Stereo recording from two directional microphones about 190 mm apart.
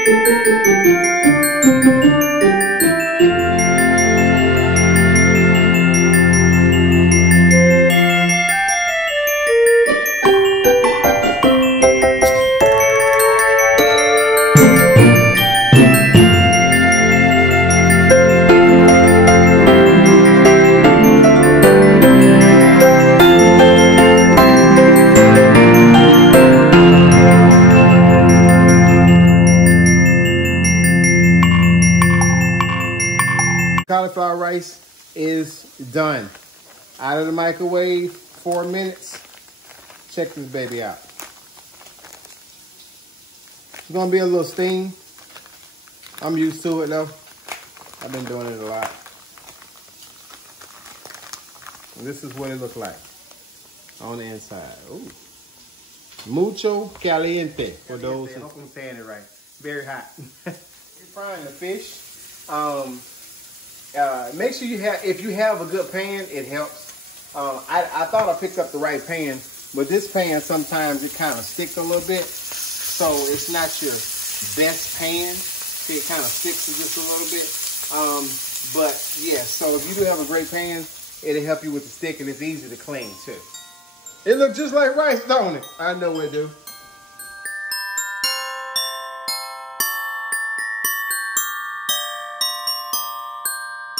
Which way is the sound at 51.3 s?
15° right (ahead or behind).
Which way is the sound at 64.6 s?
Centre (ahead or behind).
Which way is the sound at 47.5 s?
15° right (ahead or behind).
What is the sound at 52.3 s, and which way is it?
Speech, 5° right (ahead or behind).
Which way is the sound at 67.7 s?
Centre (ahead or behind).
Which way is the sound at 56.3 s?
30° right (ahead or behind).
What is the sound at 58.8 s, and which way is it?
Speech, centre (ahead or behind).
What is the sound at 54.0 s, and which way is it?
Speech, 20° right (ahead or behind).